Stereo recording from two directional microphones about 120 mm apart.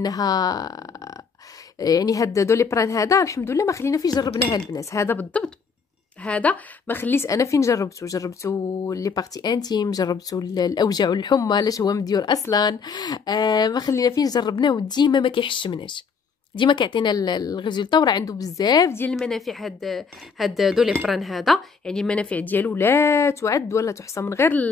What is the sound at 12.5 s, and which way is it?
Speech, 35° left (ahead or behind).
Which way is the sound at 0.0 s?
30° left (ahead or behind).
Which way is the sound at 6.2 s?
10° left (ahead or behind).